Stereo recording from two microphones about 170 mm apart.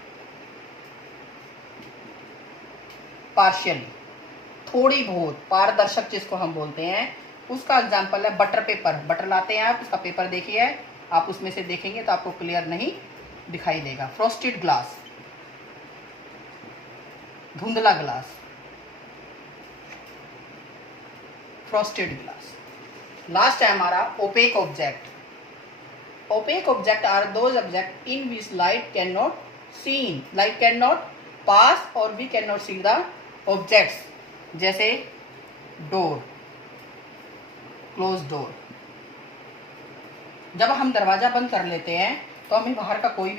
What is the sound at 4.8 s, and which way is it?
Speech, 25° left (ahead or behind).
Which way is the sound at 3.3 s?
20° left (ahead or behind).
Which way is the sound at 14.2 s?
20° left (ahead or behind).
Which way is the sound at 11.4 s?
60° left (ahead or behind).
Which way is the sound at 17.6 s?
20° left (ahead or behind).